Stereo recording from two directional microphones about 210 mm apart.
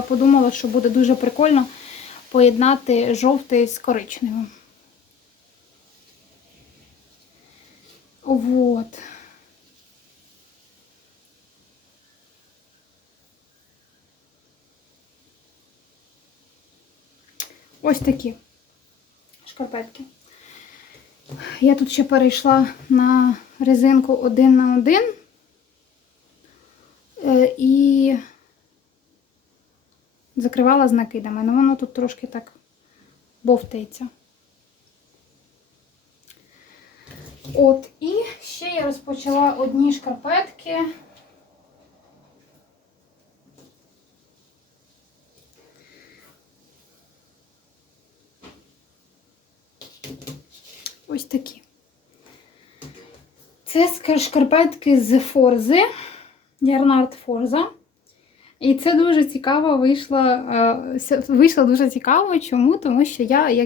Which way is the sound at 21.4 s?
55° left (ahead or behind).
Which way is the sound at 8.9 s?
35° left (ahead or behind).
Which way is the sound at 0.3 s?
40° left (ahead or behind).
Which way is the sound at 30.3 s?
40° left (ahead or behind).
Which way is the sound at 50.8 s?
45° left (ahead or behind).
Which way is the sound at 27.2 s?
40° left (ahead or behind).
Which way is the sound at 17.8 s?
40° left (ahead or behind).